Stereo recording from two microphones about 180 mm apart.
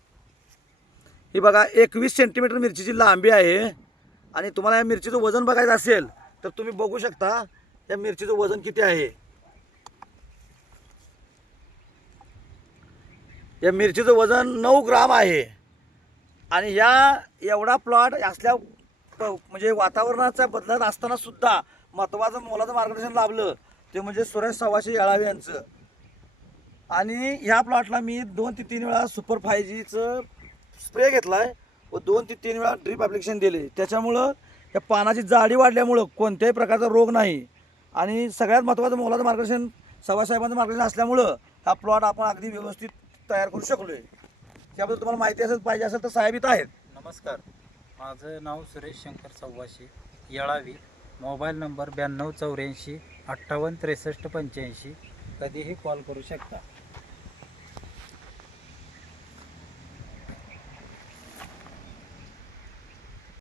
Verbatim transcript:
ही बघा एकवीस सेंटीमीटर मिरचीची लांबी आहे आणि तुम्हाला या मिरचीचं वजन बघायचं असेल तर तुम्ही बघू शकता या मिरचीचं वजन किती आहे। या मिरचीचं वजन नऊ ग्राम आहे आणि या एवढा प्लॉट असल्या म्हणजे वातावरणाचा बदलत असताना सुद्धा महत्त्वाचं मोलाचं मार्गदर्शन लाभलं ते म्हणजे सुरेश सव्वाशे येळावे यांचं। आणि ह्या प्लॉटला मी दोन ते तीन वेळा सुपर फाय जीचं स्प्रे घेतला आहे व दोन ते तीन वेळा ड्रीप ॲप्लिकेशन दिले। त्याच्यामुळं या पानाची जाडी वाढल्यामुळं कोणत्याही प्रकारचा रोग नाही आणि सगळ्यात महत्त्वाचं मोलाचं मार्गदर्शन सव्वासाहेबांचं मार्गदर्शन असल्यामुळं हा प्लॉट आपण अगदी व्यवस्थित तयार करू शकलो आहे। त्याबद्दल तुम्हाला माहिती असेल पाहिजे असेल तर साहेब इथं आहेत। नमस्कार, माझं नाव सुरेश शंकर सव्वाशे येळावी, मोबाईल नंबर ब्याण्णव चौऱ्याऐंशी अठ्ठावन्न त्रेसष्ट पंच्याऐंशी, कधीही कॉल करू शकता।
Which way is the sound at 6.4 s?
5° right (ahead or behind).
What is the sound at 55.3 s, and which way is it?
Speech, 25° right (ahead or behind).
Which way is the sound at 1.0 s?
20° left (ahead or behind).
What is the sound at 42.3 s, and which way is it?
A man's voice, 20° right (ahead or behind).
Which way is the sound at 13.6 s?
5° right (ahead or behind).